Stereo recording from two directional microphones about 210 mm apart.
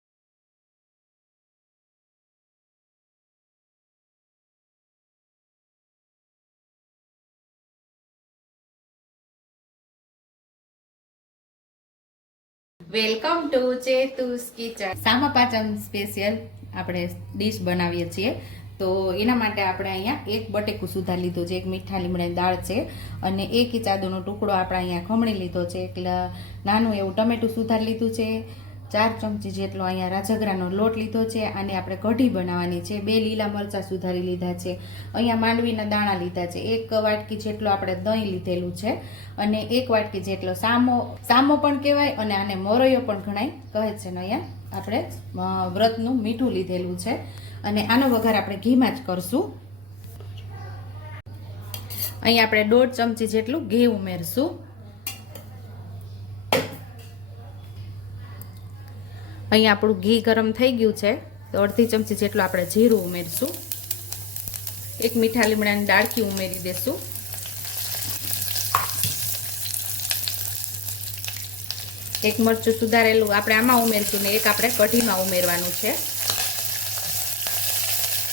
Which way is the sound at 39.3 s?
40° left (ahead or behind).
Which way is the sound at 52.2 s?
50° left (ahead or behind).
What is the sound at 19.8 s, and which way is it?
A woman's voice, 45° left (ahead or behind).